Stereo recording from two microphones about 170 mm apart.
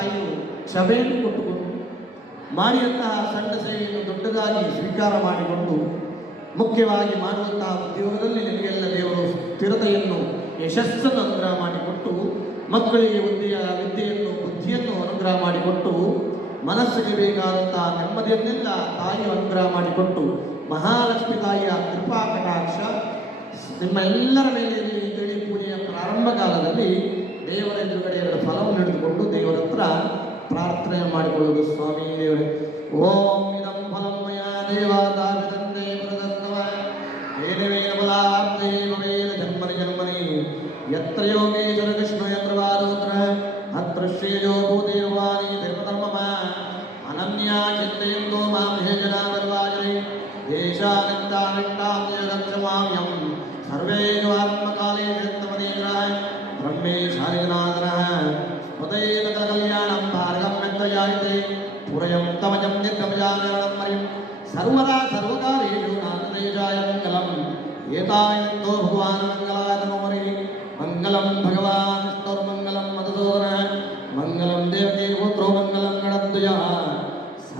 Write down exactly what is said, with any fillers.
ಸಭೆಯನ್ನು ಕೊಟ್ಟುಕೊಂಡು ಮಾಡಿದಂತಹ ಸಣ್ಣ ಸೇವೆಯನ್ನು ದೊಡ್ಡದಾಗಿ ಸ್ವೀಕಾರ ಮಾಡಿಕೊಂಡು ಮುಖ್ಯವಾಗಿ ಮಾಡುವಂತಹ ಉದ್ಯೋಗದಲ್ಲಿ ನಿಮಗೆಲ್ಲ ದೇವರು ಸ್ಥಿರತೆಯನ್ನು ಯಶಸ್ಸನ್ನು ಅನುಗ್ರಹ ಮಾಡಿಕೊಟ್ಟು ಮಕ್ಕಳಿಗೆ ವಿದ್ಯೆಯ ವಿದ್ಯೆಯನ್ನು ಬುದ್ಧಿಯನ್ನು ಅನುಗ್ರಹ ಮಾಡಿಕೊಟ್ಟು ಮನಸ್ಸಿಗೆ ಬೇಕಾದಂತಹ ನೆಮ್ಮದಿಯನ್ನೆಲ್ಲ ತಾಯಿ ಅನುಗ್ರಹ ಮಾಡಿಕೊಟ್ಟು ಮಹಾಲಕ್ಷ್ಮಿ ತಾಯಿಯ ಕೃಪಾ ಕಟಾಕ್ಷ ನಿಮ್ಮ ಎಲ್ಲರ ಮೇಲೆ ಇರಲಿ ಅಂತೇಳಿ ಪೂಜೆಯ ಪ್ರಾರಂಭ ಕಾಲದಲ್ಲಿ ದೇವರ ಎದುರುಗಡೆ ಎರಡು ಫಲವನ್ನು ಹಿಡಿದುಕೊಂಡು ದೇವರ ಹತ್ರ ಪ್ರಾರ್ಥನೆ ಮಾಡಿಕೊಳ್ಳುವುದು. ಸ್ವಾಮಿ ದೇವರೇ, ಓಂ ಇದಂ ಫಲಮಯ ದೇವಾದಾವಿದಂತೆ ಪ್ರದತ್ತವ ಏನೇನ ಬಲಾಪ್ತೇ ಮಮೇನ ಜನ್ಮನಿ ಜನ್ಮನಿ ಯತ್ರ ಯೋಗೇಶ್ವರ ಕೃಷ್ಣ ಯತ್ರ ವಾರೋತ್ರ ಅತ್ರ ಶ್ರೇಯೋ ಭೂದೇವಾನಿ ಧರ್ಮಧರ್ಮಮ ಅನನ್ಯಾ ಚಿಂತೆಯಂತೋ ಮಾಂ ಹೇ ಜನಾವರ್ವಾಜನೆ ದೇಶಾಗತ್ತಾಗತ್ತಾಮ್ಯಗಕ್ಷಮಾಮ್ಯಂ ಸರ್ವೇಷು ಆತ್ಮಕಾಲೇ ಜಗತ್ತಮನೇಗ್ರಹ ಬ್ರಹ್ಮೇಶಾರಿಗನಾದರಃ ಉದಯೇನ ಕಲ್ಯಾಣಂ ಭಾರ್ಗಂ ಮೆತ್ತಯಾಯಿತೆ ಪುರಯಂ ತಮಜಂ ನಿರ್ಗಮಜಾಗರಣಂ ಮರಿಂ ಸರ್ವದಾ ಸರ್ವಕಾರೇಷು ನಾನದೇಶಾಯ ಮಂಗಲಂ ಏತಾಯಂತೋ ಭಗವಾನ್ ಮಂಗಲಾಯ ನಮೋರಿ ಮಂಗಲಂ ಭಗವಾನ್ ವಿಷ್ಣುರ್ಮಂಗಲಂ ಮಧುಸೂದನ ಮಂಗಲಂ ದೇವಕೀ ಪುತ್ರೋ ಮಂಗಲಂ ಗಣದ್ವಯಃ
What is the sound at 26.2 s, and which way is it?
A woman's voice, 20° left (ahead or behind).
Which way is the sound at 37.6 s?
15° left (ahead or behind).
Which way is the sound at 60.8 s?
20° left (ahead or behind).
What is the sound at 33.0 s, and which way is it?
A woman's voice, 20° left (ahead or behind).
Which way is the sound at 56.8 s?
15° left (ahead or behind).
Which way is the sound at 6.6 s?
20° left (ahead or behind).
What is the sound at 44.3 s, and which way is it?
Mantra, 20° left (ahead or behind).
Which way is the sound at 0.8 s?
20° left (ahead or behind).